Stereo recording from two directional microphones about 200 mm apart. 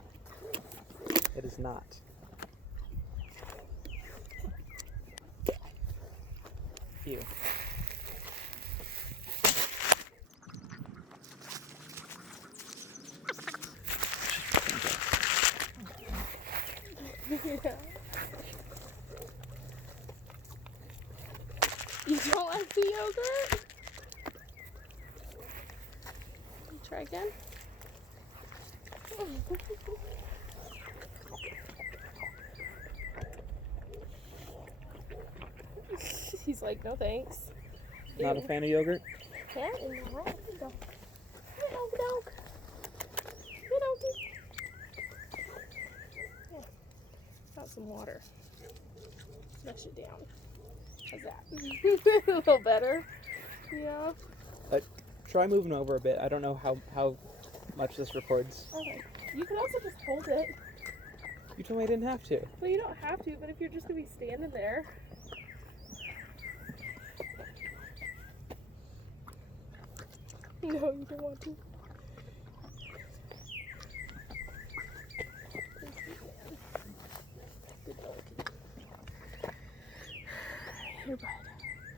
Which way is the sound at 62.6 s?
60° right (ahead or behind).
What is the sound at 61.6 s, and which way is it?
Speech, 35° right (ahead or behind).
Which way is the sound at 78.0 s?
25° left (ahead or behind).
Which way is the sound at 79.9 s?
5° left (ahead or behind).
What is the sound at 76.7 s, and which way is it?
Walk, 10° left (ahead or behind).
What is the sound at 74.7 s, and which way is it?
Bird, 10° right (ahead or behind).